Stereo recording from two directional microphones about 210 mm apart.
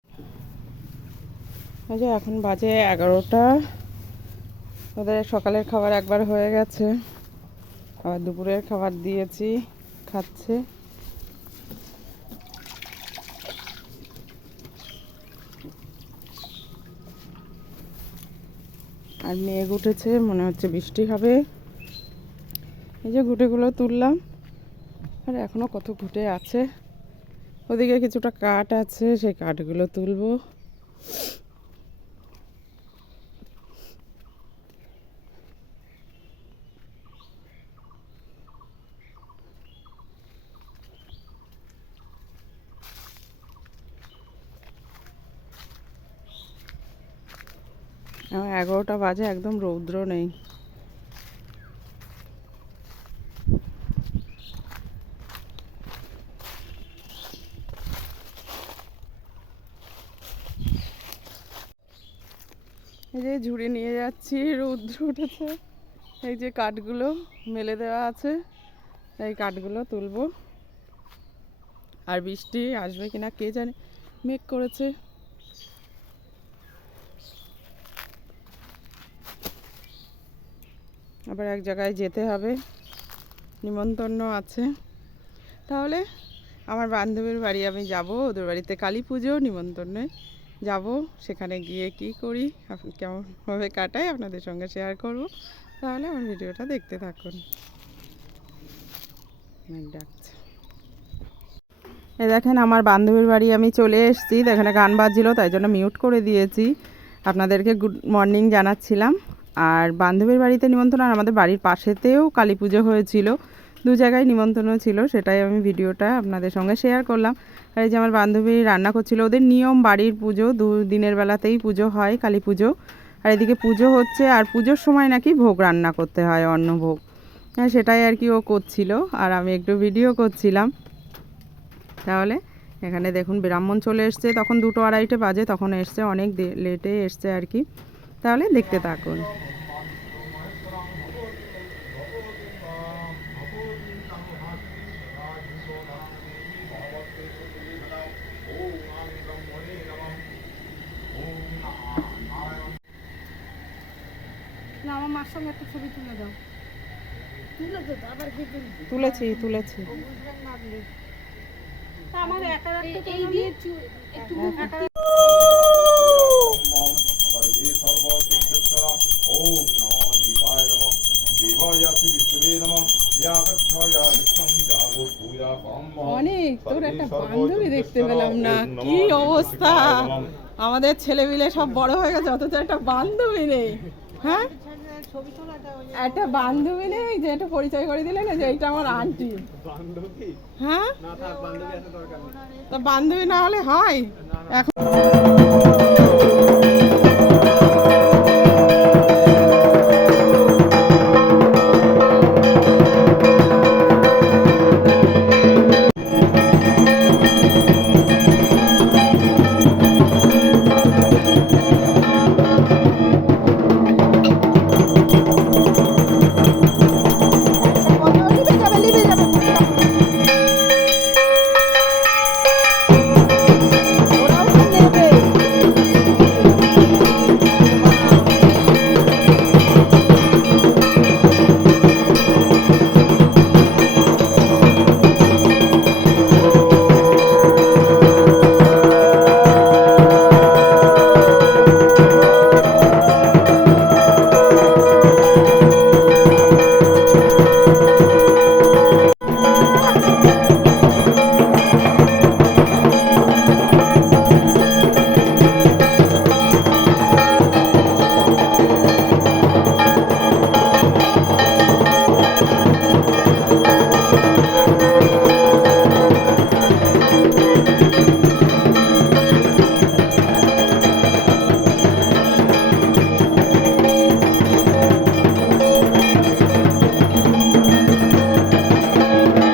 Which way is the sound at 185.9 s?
10° left (ahead or behind).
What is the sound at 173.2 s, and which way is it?
Jingle bell, 30° left (ahead or behind).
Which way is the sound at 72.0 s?
10° left (ahead or behind).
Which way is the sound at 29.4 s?
30° left (ahead or behind).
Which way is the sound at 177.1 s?
30° left (ahead or behind).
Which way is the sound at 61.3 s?
20° right (ahead or behind).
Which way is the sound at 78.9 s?
10° right (ahead or behind).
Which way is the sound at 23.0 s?
10° left (ahead or behind).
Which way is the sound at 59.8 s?
30° right (ahead or behind).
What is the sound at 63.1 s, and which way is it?
Speech, centre (ahead or behind).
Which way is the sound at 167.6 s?
25° left (ahead or behind).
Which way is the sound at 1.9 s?
15° left (ahead or behind).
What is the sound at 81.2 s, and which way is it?
Speech, 5° left (ahead or behind).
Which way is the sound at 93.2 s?
10° left (ahead or behind).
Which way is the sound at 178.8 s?
25° left (ahead or behind).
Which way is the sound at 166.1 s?
15° left (ahead or behind).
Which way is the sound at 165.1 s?
Centre (ahead or behind).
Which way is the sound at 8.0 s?
10° left (ahead or behind).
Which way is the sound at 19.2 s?
10° left (ahead or behind).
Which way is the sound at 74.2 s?
30° left (ahead or behind).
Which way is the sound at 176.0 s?
25° left (ahead or behind).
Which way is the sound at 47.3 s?
5° left (ahead or behind).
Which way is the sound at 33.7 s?
20° left (ahead or behind).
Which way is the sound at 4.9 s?
5° left (ahead or behind).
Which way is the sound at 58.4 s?
25° right (ahead or behind).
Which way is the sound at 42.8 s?
10° right (ahead or behind).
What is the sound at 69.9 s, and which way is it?
Speech, 10° left (ahead or behind).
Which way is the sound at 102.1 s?
15° right (ahead or behind).